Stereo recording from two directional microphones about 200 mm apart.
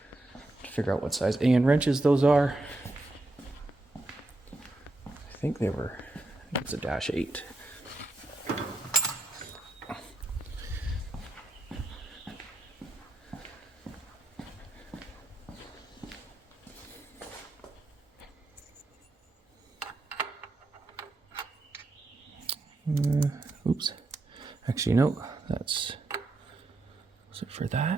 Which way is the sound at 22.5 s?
30° right (ahead or behind).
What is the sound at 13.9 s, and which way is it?
Horse, 5° left (ahead or behind).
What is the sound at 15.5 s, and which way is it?
Walk, 5° left (ahead or behind).